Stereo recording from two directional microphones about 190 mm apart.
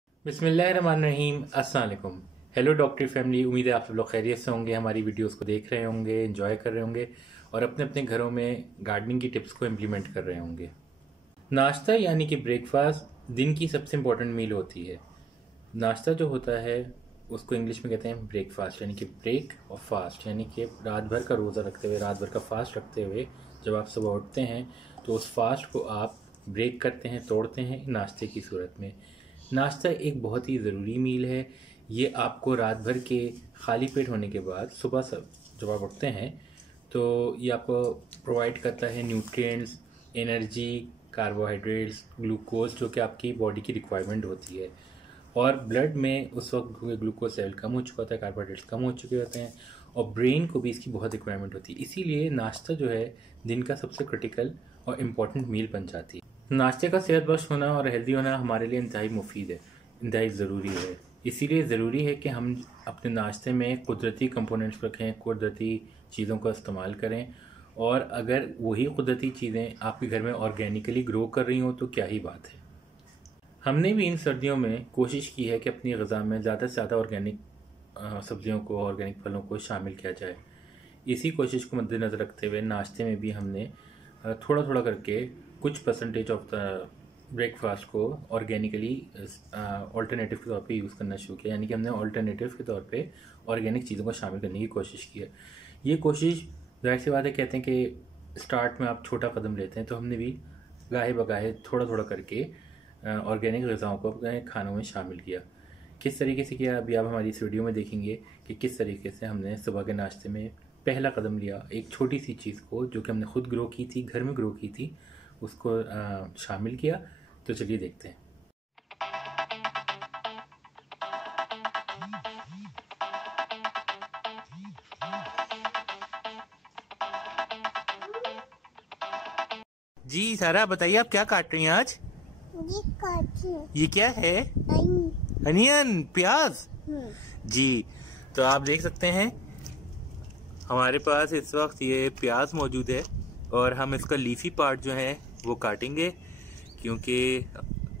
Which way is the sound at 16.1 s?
25° left (ahead or behind).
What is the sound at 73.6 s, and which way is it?
Speech, 25° left (ahead or behind).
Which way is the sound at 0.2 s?
25° left (ahead or behind).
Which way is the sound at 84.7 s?
25° left (ahead or behind).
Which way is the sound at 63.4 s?
25° left (ahead or behind).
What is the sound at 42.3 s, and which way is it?
Speech, 25° left (ahead or behind).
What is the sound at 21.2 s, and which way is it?
Speech, 25° left (ahead or behind).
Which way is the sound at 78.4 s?
25° left (ahead or behind).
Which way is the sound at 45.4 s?
25° left (ahead or behind).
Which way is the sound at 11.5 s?
25° left (ahead or behind).